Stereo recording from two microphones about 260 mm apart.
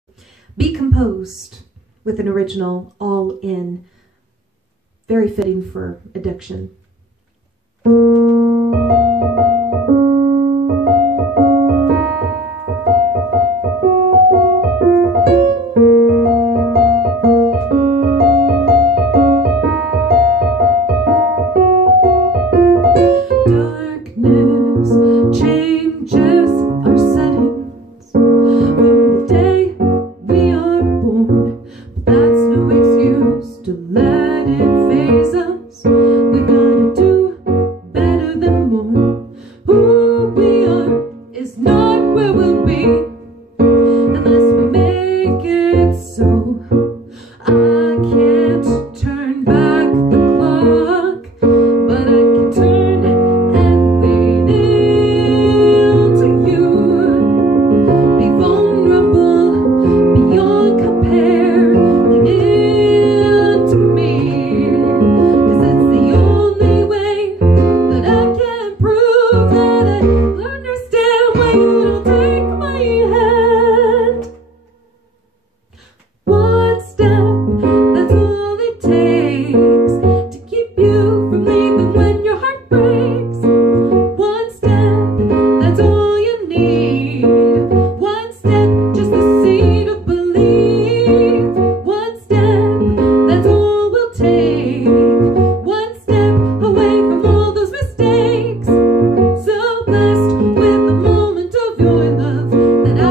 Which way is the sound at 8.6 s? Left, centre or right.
Right.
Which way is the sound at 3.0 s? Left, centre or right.
Centre.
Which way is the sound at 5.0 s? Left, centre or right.
Centre.